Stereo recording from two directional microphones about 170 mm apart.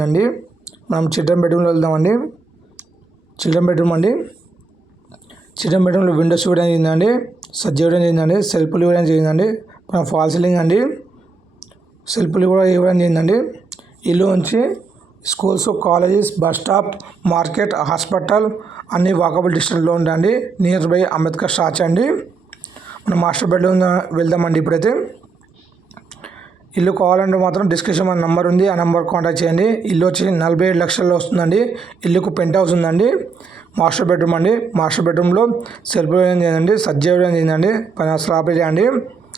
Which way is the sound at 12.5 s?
20° left (ahead or behind).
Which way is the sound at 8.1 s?
25° left (ahead or behind).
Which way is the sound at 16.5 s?
10° right (ahead or behind).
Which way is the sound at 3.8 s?
5° left (ahead or behind).